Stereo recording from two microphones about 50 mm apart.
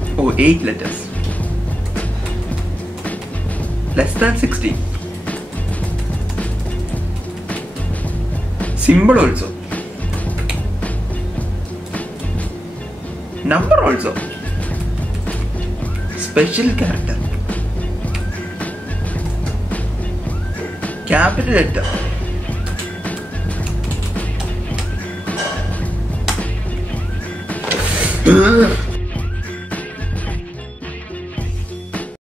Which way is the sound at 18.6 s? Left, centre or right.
Left.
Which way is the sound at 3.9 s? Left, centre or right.
Right.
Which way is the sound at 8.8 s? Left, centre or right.
Right.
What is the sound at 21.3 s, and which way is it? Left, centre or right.
Speech, right.